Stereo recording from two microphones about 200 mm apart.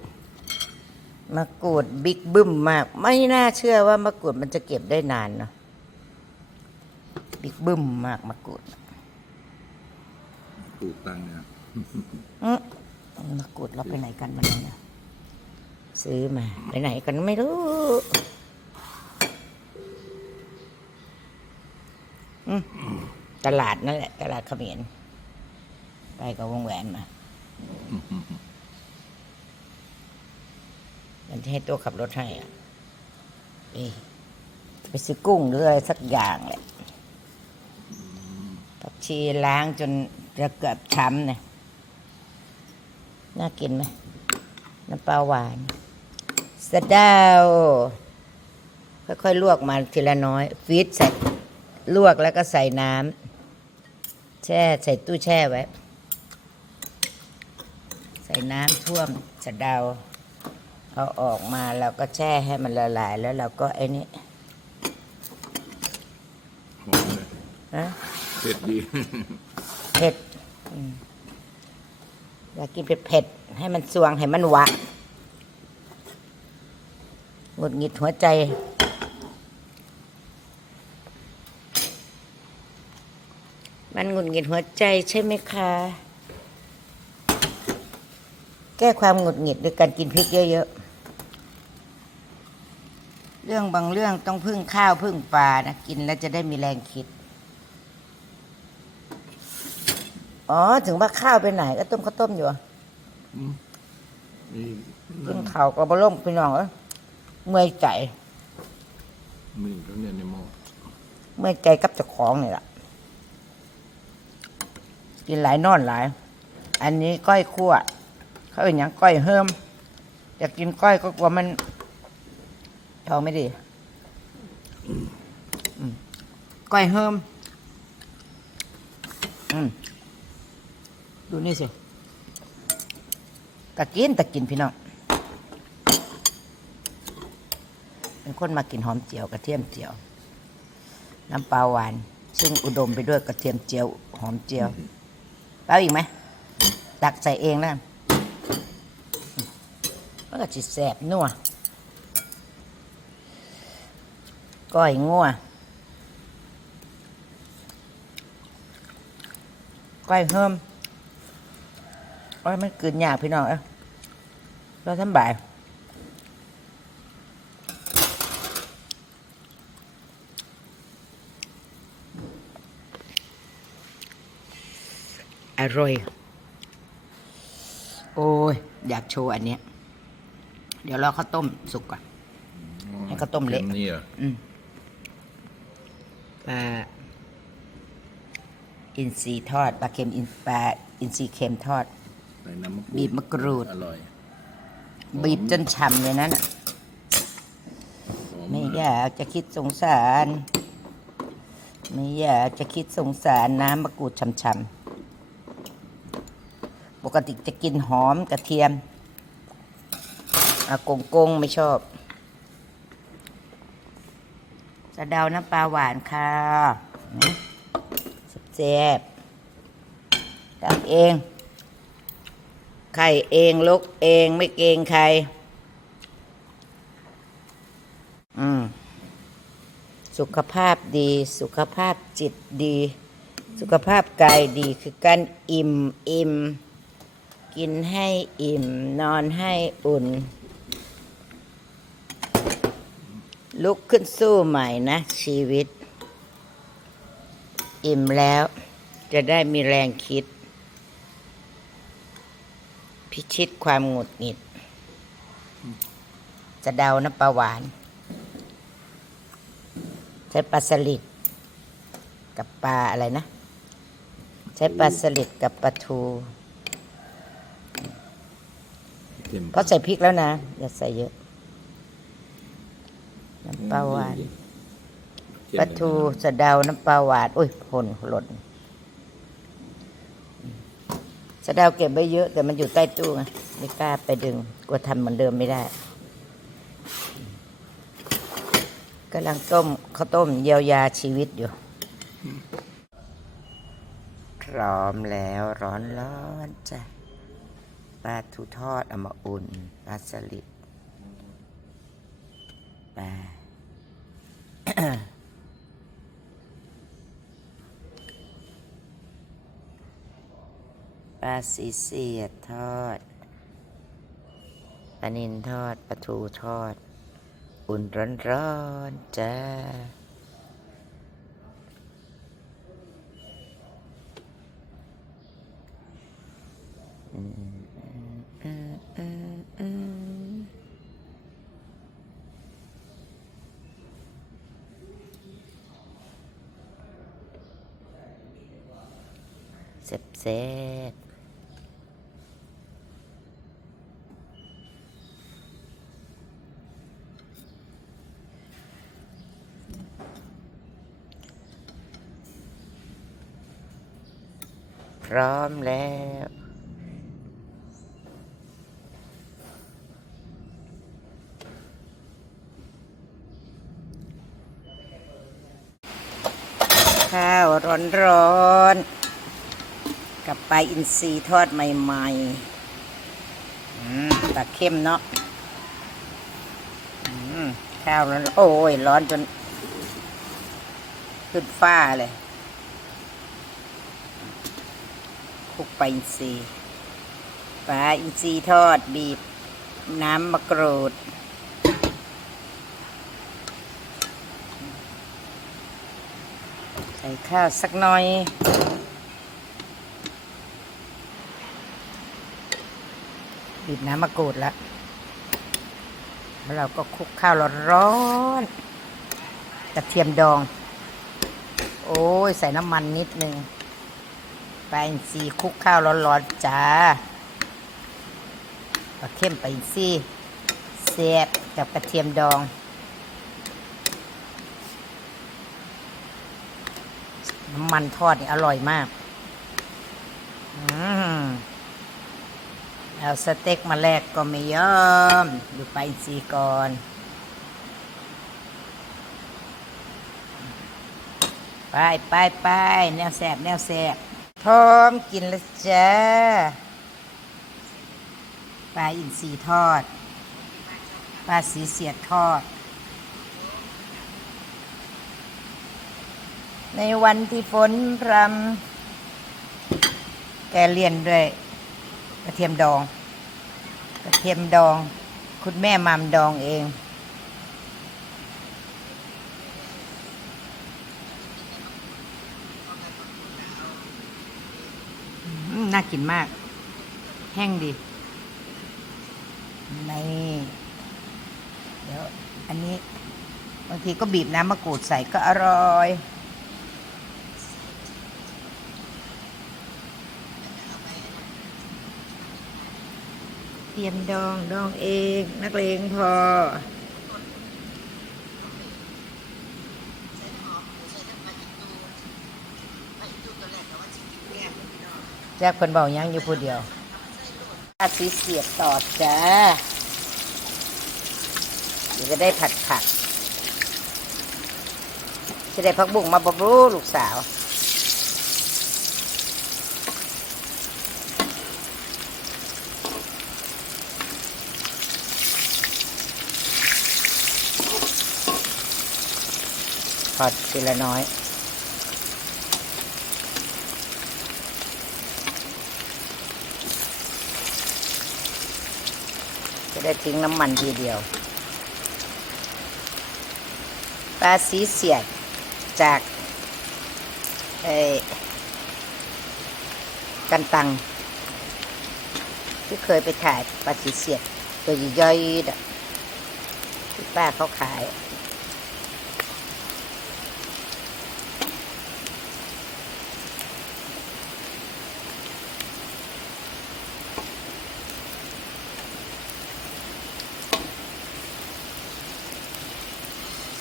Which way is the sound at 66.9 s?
5° right (ahead or behind).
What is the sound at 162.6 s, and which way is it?
Speech, 5° right (ahead or behind).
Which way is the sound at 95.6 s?
Centre (ahead or behind).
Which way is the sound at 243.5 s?
Centre (ahead or behind).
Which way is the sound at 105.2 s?
Centre (ahead or behind).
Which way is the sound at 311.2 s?
5° right (ahead or behind).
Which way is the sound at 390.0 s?
Centre (ahead or behind).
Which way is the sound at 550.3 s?
Centre (ahead or behind).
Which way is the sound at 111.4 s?
10° right (ahead or behind).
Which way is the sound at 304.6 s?
15° right (ahead or behind).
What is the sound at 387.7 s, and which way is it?
Speech, centre (ahead or behind).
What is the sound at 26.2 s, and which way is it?
A man's voice, centre (ahead or behind).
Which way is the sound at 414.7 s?
5° left (ahead or behind).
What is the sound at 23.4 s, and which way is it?
A man's voice, 5° left (ahead or behind).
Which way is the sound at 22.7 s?
10° right (ahead or behind).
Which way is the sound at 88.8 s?
15° right (ahead or behind).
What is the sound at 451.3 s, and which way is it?
A woman's voice, centre (ahead or behind).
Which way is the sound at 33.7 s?
Centre (ahead or behind).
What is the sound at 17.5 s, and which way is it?
Speech, 10° right (ahead or behind).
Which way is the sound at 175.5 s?
Centre (ahead or behind).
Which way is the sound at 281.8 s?
10° left (ahead or behind).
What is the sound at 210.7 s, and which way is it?
Speech, centre (ahead or behind).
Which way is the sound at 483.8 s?
Centre (ahead or behind).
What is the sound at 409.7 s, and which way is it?
Speech, 10° left (ahead or behind).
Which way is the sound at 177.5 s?
Centre (ahead or behind).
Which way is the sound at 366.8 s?
Centre (ahead or behind).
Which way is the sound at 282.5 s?
Centre (ahead or behind).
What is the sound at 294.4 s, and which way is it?
Mantra, centre (ahead or behind).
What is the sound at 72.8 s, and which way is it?
A woman's voice, centre (ahead or behind).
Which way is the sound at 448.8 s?
5° right (ahead or behind).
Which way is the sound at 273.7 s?
Centre (ahead or behind).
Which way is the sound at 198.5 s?
Centre (ahead or behind).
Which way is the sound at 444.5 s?
Centre (ahead or behind).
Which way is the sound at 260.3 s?
5° right (ahead or behind).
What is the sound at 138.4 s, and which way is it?
Speech, centre (ahead or behind).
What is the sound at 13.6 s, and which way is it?
Speech, 15° left (ahead or behind).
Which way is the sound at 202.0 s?
Centre (ahead or behind).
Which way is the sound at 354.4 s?
Centre (ahead or behind).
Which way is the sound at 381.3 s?
Centre (ahead or behind).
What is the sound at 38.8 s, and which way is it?
A man's voice, centre (ahead or behind).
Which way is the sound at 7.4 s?
Centre (ahead or behind).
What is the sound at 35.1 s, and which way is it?
Speech, 15° left (ahead or behind).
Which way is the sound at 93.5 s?
Centre (ahead or behind).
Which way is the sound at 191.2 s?
Centre (ahead or behind).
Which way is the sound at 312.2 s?
15° right (ahead or behind).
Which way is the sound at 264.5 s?
5° left (ahead or behind).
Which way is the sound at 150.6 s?
5° right (ahead or behind).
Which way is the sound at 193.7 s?
15° right (ahead or behind).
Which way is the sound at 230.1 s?
10° left (ahead or behind).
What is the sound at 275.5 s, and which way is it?
Speech, 30° right (ahead or behind).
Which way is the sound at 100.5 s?
15° right (ahead or behind).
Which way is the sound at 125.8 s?
Centre (ahead or behind).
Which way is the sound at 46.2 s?
Centre (ahead or behind).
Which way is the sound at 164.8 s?
Centre (ahead or behind).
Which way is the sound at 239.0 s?
5° left (ahead or behind).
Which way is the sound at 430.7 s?
10° left (ahead or behind).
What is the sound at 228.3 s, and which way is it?
Speech, 15° left (ahead or behind).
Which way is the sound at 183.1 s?
Centre (ahead or behind).